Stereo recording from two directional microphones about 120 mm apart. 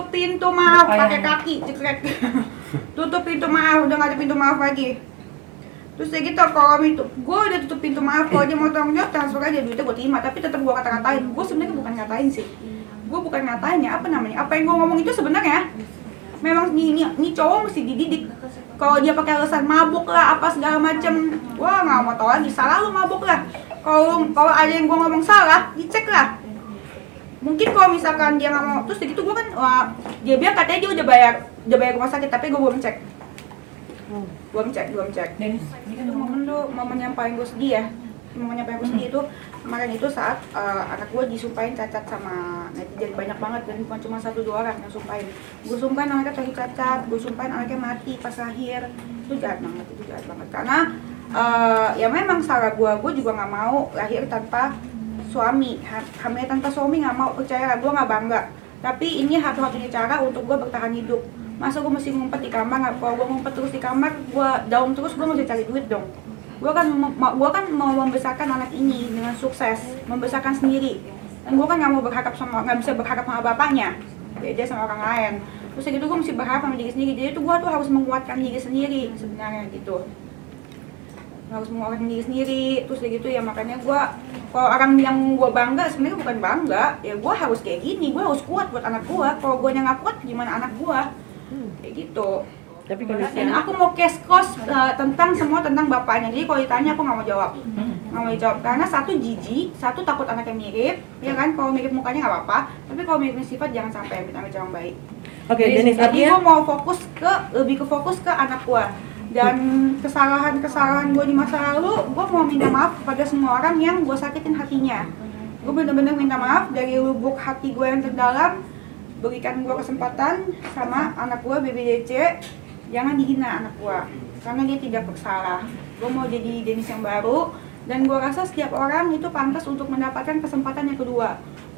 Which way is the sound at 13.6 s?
30° left (ahead or behind).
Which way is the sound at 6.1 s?
30° left (ahead or behind).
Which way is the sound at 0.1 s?
30° left (ahead or behind).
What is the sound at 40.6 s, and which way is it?
A woman's voice, 30° left (ahead or behind).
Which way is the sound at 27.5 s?
30° left (ahead or behind).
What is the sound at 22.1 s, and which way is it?
A woman's voice, 30° left (ahead or behind).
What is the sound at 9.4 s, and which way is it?
A woman's voice, 30° left (ahead or behind).